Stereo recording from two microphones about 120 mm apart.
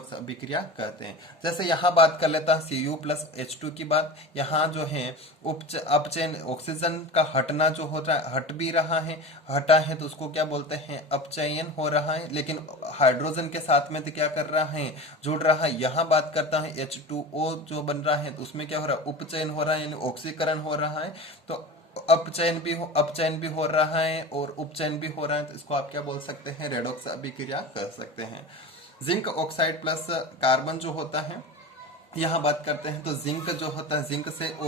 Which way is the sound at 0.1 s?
45° left (ahead or behind).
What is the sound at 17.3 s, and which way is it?
Speech, 60° left (ahead or behind).